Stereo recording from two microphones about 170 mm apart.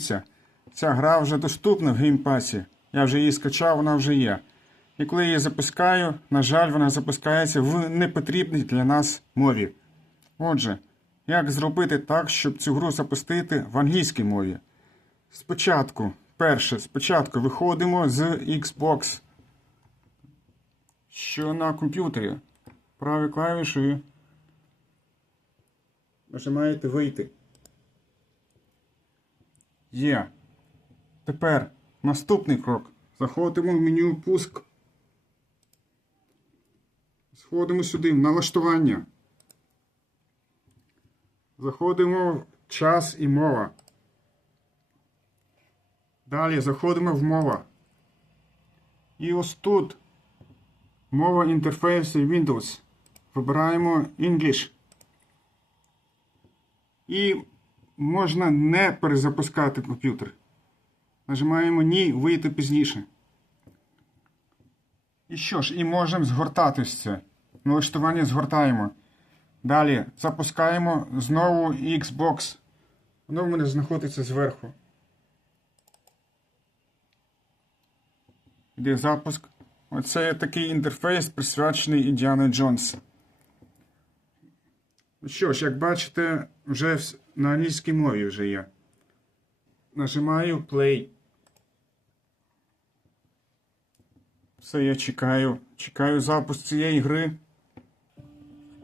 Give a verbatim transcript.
Ця гра вже доступна в геймпасі. Я вже її скачав, вона вже є. І коли я її запускаю, на жаль, вона запускається в непотрібній для нас мові. Отже, як зробити так, щоб цю гру запустити в англійській мові? Спочатку, перше, спочатку виходимо з Xbox, що на комп'ютері. Правою клавішою нажимаєте «Вийти». Є. Тепер наступний крок. Заходимо в меню «Пуск». Сходимо сюди в налаштування. Заходимо в час і мова. Далі заходимо в мова. І ось тут мова інтерфейсу Windows. Вибираємо English. І можна не перезапускати комп'ютер. Нажимаємо «Ні», «Вийти пізніше». І що ж, і можемо згортати це. Налаштування згортаємо. Далі запускаємо знову Xbox. Воно в мене знаходиться зверху. Йде запуск. Оце такий інтерфейс, присвячений Індіана Джонс. Що ж, як бачите, вже на англійській мові вже є. Нажимаю Play. Все, я чекаю. Чекаю запуск цієї гри.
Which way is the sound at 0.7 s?
15° left (ahead or behind).